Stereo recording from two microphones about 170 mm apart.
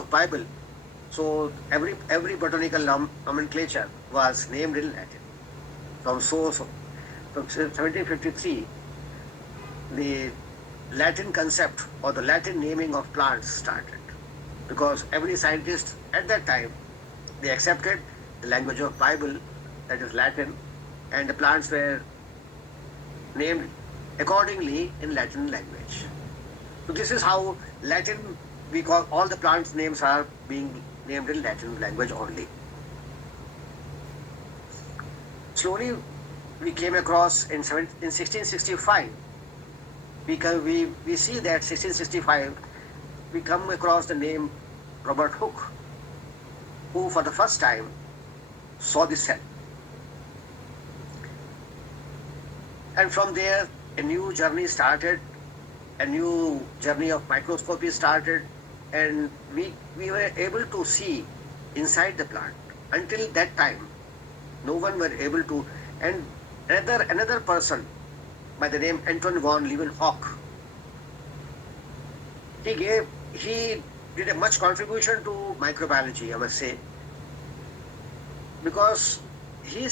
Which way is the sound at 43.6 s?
10° left (ahead or behind).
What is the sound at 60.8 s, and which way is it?
A man's voice, 10° right (ahead or behind).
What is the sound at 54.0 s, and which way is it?
Speech, 10° right (ahead or behind).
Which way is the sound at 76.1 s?
10° right (ahead or behind).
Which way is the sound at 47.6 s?
35° left (ahead or behind).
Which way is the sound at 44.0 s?
10° right (ahead or behind).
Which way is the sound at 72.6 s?
10° right (ahead or behind).